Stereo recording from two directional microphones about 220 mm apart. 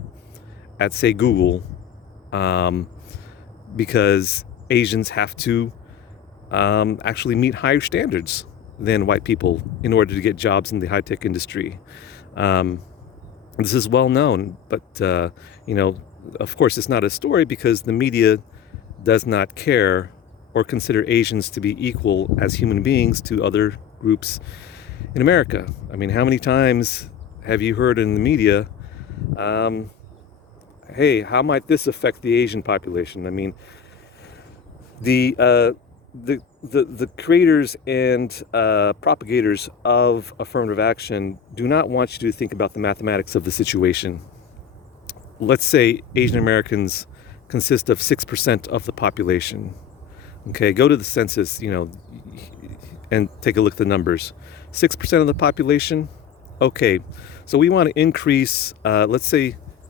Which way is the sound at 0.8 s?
45° left (ahead or behind).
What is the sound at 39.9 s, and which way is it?
Speech, 45° left (ahead or behind).